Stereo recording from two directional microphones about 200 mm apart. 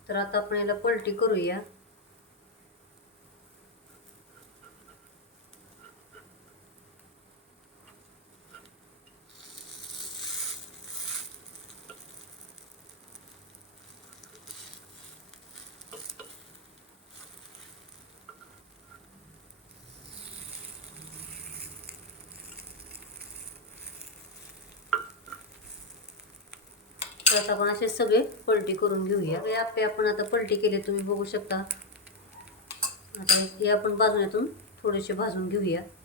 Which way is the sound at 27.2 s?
55° left (ahead or behind).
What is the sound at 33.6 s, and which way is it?
Speech, 55° left (ahead or behind).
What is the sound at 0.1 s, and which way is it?
Speech, 55° left (ahead or behind).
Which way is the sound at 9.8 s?
Centre (ahead or behind).